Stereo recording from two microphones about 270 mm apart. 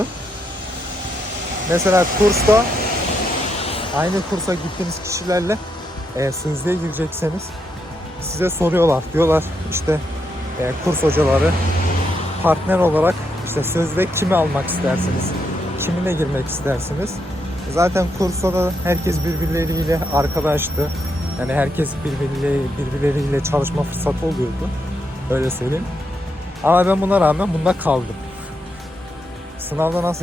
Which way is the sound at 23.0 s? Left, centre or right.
Centre.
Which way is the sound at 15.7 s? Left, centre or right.
Centre.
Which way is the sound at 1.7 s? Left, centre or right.
Centre.